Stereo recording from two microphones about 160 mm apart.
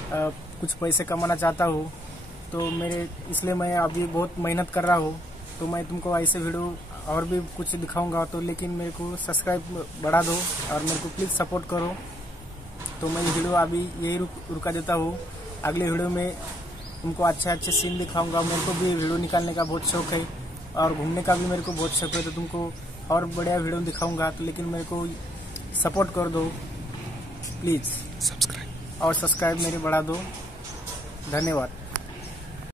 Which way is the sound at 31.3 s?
15° left (ahead or behind).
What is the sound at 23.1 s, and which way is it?
A man's voice, 20° left (ahead or behind).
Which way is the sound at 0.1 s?
15° left (ahead or behind).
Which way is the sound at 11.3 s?
20° left (ahead or behind).